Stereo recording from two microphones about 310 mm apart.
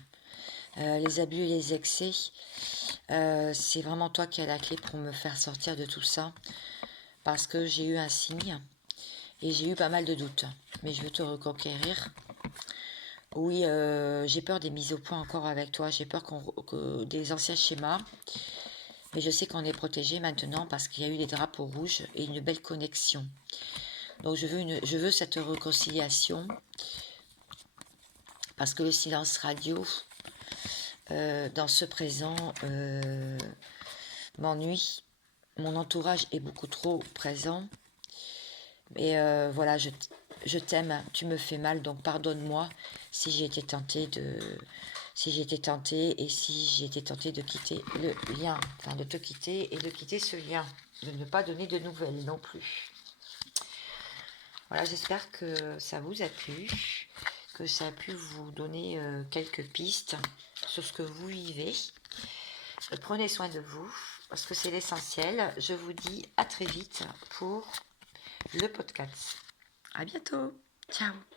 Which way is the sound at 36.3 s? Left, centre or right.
Left.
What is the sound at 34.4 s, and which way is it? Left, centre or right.
Speech, left.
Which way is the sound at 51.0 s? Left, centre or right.
Left.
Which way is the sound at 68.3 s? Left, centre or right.
Left.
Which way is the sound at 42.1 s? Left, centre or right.
Left.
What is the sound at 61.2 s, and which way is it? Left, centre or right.
Speech, left.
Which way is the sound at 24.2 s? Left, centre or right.
Left.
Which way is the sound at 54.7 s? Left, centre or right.
Left.